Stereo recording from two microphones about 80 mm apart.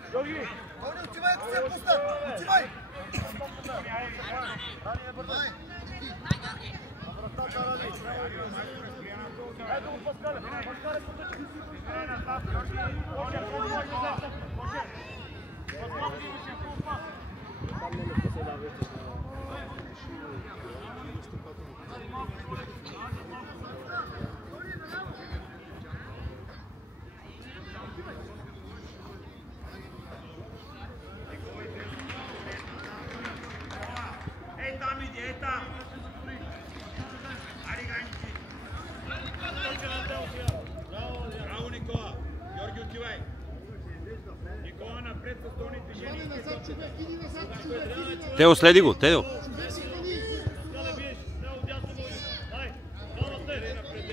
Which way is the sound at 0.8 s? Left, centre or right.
Right.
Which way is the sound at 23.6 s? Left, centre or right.
Right.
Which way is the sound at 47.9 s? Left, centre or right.
Right.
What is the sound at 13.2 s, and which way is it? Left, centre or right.
A man's voice, right.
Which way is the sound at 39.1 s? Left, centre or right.
Centre.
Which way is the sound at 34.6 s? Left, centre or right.
Centre.